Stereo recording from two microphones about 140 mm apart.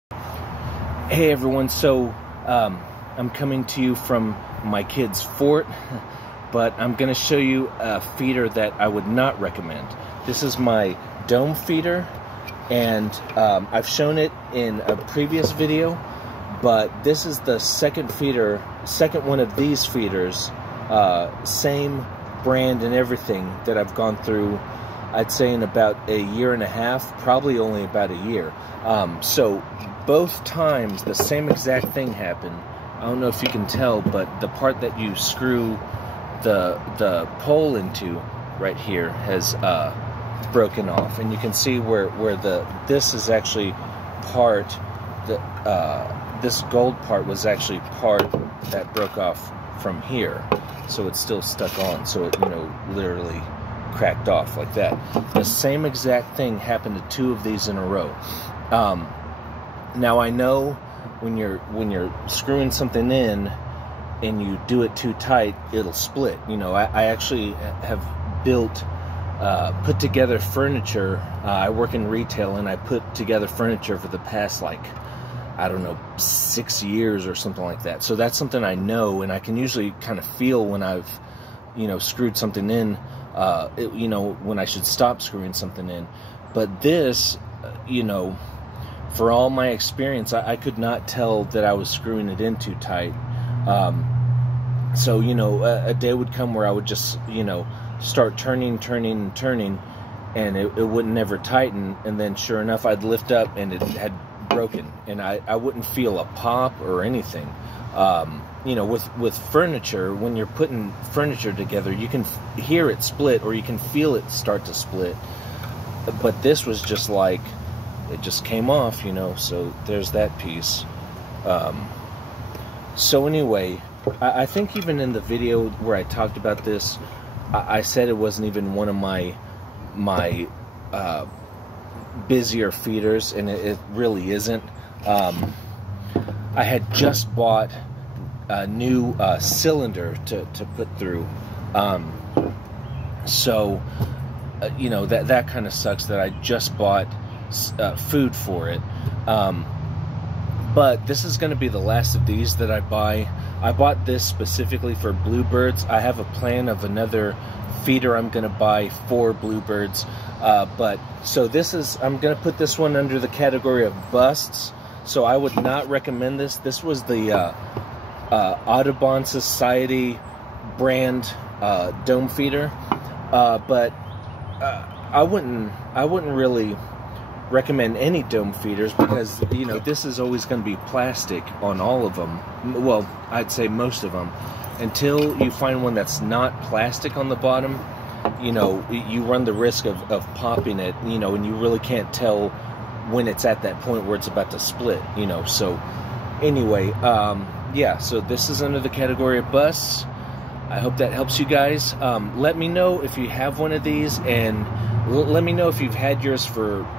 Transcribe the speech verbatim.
Hey everyone, so um, I'm coming to you from my kid's fort, but I'm going to show you a feeder that I would not recommend. This is my dome feeder, and um, I've shown it in a previous video, but this is the second feeder, second one of these feeders, uh, same brand and everything that I've gone through, I'd say in about a year and a half, probably only about a year. Um, so both times the same exact thing happened. I don't know if you can tell, but the part that you screw the the pole into right here has uh, broken off, and you can see where where the this is actually part the uh, this gold part was actually part that broke off from here, so it's still stuck on. So it you know literally cracked off like that. The same exact thing happened to two of these in a row. Um, now I know when you're when you're screwing something in and you do it too tight, it'll split. You know, I, I actually have built, uh, put together furniture. Uh, I work in retail, and I put together furniture for the past like I don't know six years or something like that. So that's something I know, and I can usually kind of feel when I've you know screwed something in. Uh, it, you know when I should stop screwing something in. But this, uh, you know. For all my experience, I, I could not tell that I was screwing it in too tight. Um, so, you know, a, a day would come where I would just, you know, start turning, turning, turning, and it, it wouldn't ever tighten. And then, sure enough, I'd lift up and it had broken, and I, I wouldn't feel a pop or anything. Um, you know, with, with furniture, when you're putting furniture together, you can f hear it split, or you can feel it start to split. But this was just like, it just came off, you know, so there's that piece. Um, so anyway, I, I think even in the video where I talked about this, I, I said it wasn't even one of my my uh, busier feeders, and it, it really isn't. Um, I had just bought a new uh, cylinder to, to put through. Um, so, uh, you know, that, that kind of sucks that I just bought Uh, food for it, um, but this is going to be the last of these that I buy. I bought this specifically for bluebirds. I have a plan of another feeder I'm going to buy for bluebirds, uh, but so this is, I'm going to put this one under the category of busts, so I would not recommend this. This was the uh, uh, Audubon Society brand uh, dome feeder, uh, but uh, I wouldn't I wouldn't really recommend any dome feeders, because you know this is always going to be plastic on all of them. Well, I'd say most of them, until you find one that's not plastic on the bottom. You know, you run the risk of, of popping it, you know, and you really can't tell when it's at that point where it's about to split, you know. So anyway, um, yeah, so this is under the category of busts. I hope that helps you guys. Um, let me know if you have one of these, and let me know if you've had yours for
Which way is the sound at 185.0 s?
5° left (ahead or behind).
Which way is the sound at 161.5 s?
20° left (ahead or behind).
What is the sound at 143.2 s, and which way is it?
Speech, 5° left (ahead or behind).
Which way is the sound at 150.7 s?
10° left (ahead or behind).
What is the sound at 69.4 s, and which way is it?
Speech, 10° left (ahead or behind).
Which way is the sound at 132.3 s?
10° left (ahead or behind).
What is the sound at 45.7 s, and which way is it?
Speech, 10° left (ahead or behind).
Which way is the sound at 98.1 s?
10° left (ahead or behind).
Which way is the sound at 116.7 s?
10° left (ahead or behind).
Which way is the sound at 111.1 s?
10° left (ahead or behind).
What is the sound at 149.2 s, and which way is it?
Speech, 5° left (ahead or behind).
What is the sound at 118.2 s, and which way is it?
Speech, 10° left (ahead or behind).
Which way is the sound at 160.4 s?
10° left (ahead or behind).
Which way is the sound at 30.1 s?
10° left (ahead or behind).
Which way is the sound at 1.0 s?
10° left (ahead or behind).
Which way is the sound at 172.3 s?
10° left (ahead or behind).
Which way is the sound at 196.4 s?
10° left (ahead or behind).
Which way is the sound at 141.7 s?
10° left (ahead or behind).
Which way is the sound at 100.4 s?
15° left (ahead or behind).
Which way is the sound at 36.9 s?
10° left (ahead or behind).